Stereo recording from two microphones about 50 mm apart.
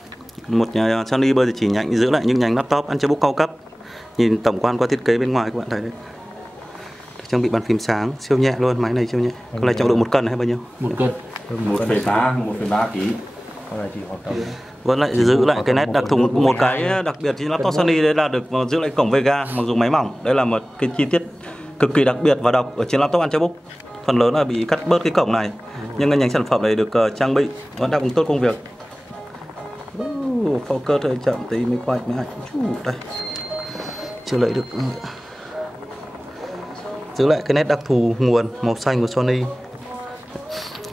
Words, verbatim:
Một nhà Sony bây giờ chỉ nhánh giữ lại những nhánh laptop Ultrabook cao cấp. Nhìn tổng quan qua thiết kế bên ngoài các bạn thấy đấy. Trang bị bàn phím sáng, siêu nhẹ luôn, máy này siêu nhẹ. Con này trọng lượng một cân hay bao nhiêu? Một cân. một phẩy ba, một phẩy ba ki lô gam. Vẫn lại giữ lại cái nét đặc thù, một cái đặc biệt trên laptop Sony đấy là được giữ lại cổng Vega mặc dù máy mỏng. Đây là một cái chi tiết cực kỳ đặc biệt và độc ở trên laptop Ultrabook. Phần lớn là bị cắt bớt cái cổng này, nhưng cái nhánh sản phẩm này được trang bị vẫn đáp ứng tốt công việc. Uh, focus hơi chậm tí mới quay mới ảnh. Uh, đây chưa lấy được. Giữ lại cái nét đặc thù nguồn màu xanh của Sony.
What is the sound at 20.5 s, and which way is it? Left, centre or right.
A man's voice, centre.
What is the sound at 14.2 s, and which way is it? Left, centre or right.
A man's voice, centre.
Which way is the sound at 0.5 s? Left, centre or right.
Centre.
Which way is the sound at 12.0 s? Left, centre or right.
Centre.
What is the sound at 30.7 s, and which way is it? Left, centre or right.
Speech, centre.